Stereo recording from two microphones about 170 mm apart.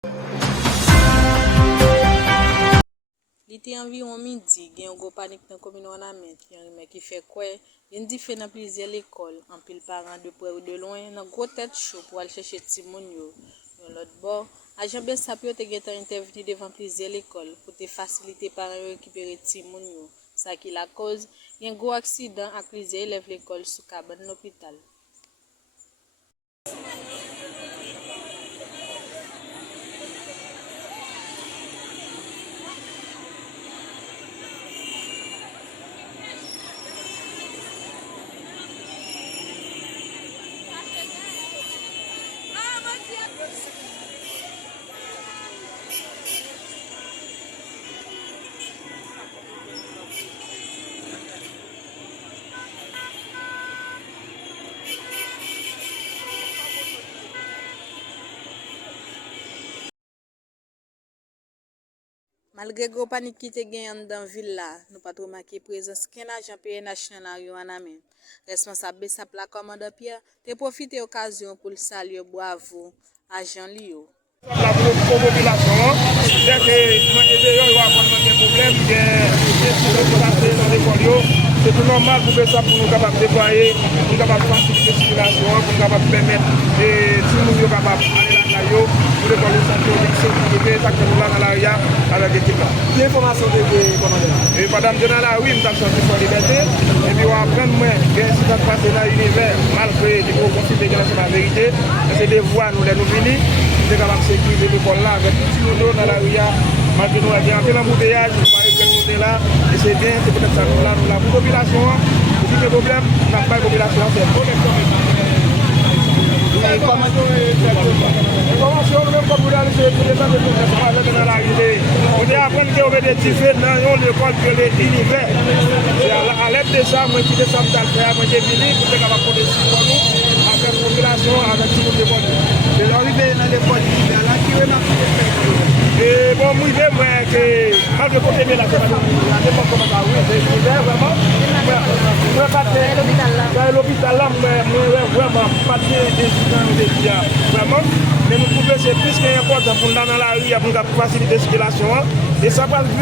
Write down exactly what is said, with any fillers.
Il était environ midi, il y a un gros panique dans la commune Ornament, mais qui fait quoi? Il dit fait dans plusieurs écoles, en pile parents de près ou de loin, dans gros tête chaud pour aller chercher Timonio. Dans l'autre bord, agent Bessapio te été intervenu devant plusieurs écoles pour te faciliter parents récupérer Timonio. Ça qui la cause, il y a un gros accident à plusieurs élèves l'école sous cabane l'hôpital. Malgré gros panique qui te gagne dans ville là, nous pas trop marqué présence qu'un agent P N H dans la rue Ornament. Responsable Bessap la commandant Pierre, te profiter occasion pour saluer bravo agent Lio. La population, dès que il va avoir des problèmes, c'est tout normal pour Bessap pour nous capables de déployer, pour nous capables de faciliter la circulation, pour nous capables de permettre et si nous sommes capables d'aller là caillou, pour les coller santé, sécurité, ça que nous là dans l'arrière avec l'équipe là. Quelle information de commandant? Et madame Dena là, oui, nous avons sorti sur liberté, et puis on va prendre moins, bien si ça se passe dans l'univers, malgré les gros conflits de la vérité, c'est des voies nous les nous venir, nous sommes capables de sécuriser l'école là avec tout le monde dans l'arrière. Maintenant, nous avons fait l'embouteillage, nous avons fait là, et c'est bien, c'est peut-être ça, nous là, nous là, pour la population, si il y a des problèmes, nous n'avons pas de population, c'est bon. Information, même comme vous l'avez dit, c'est ça que nous avons dans l'arrivée. On est après de obédir dans l'école de l'univers. C'est à l'aide de ça, moi qui descends dans le faire, moi j'ai fini pour être capable de pour nous, avec la population, avec tout le monde. C'est l'arrivée dans l'école d'univers, là qui est dans et bon, moi, je moi que malgré le côté de la semaine, je ne sais pas comment ça va, c'est l'hiver vraiment. Moi, je l'hôpital là, moi, vraiment, pas de incident de dia, vraiment. Mais nous trouvons que c'est plus qu'important pour nous dans la rue, pour faciliter la circulation. Et ça va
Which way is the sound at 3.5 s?
30° left (ahead or behind).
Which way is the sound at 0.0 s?
Centre (ahead or behind).